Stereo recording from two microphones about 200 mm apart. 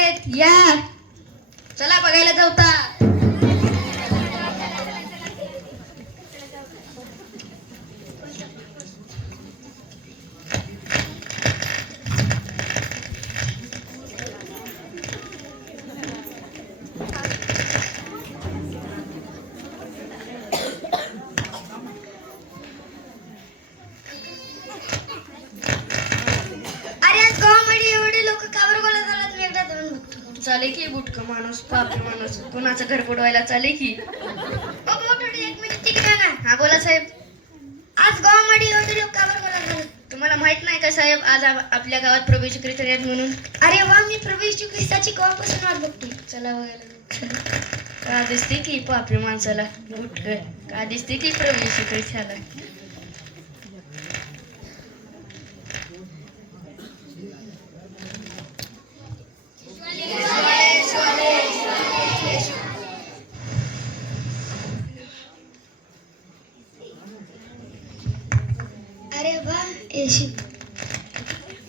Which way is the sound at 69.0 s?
45° right (ahead or behind).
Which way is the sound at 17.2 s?
45° right (ahead or behind).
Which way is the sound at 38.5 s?
40° right (ahead or behind).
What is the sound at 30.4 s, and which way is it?
A woman's voice, 45° right (ahead or behind).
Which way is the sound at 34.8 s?
40° right (ahead or behind).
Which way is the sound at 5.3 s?
50° right (ahead or behind).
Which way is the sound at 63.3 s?
45° right (ahead or behind).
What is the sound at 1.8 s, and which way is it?
A man's voice, 50° right (ahead or behind).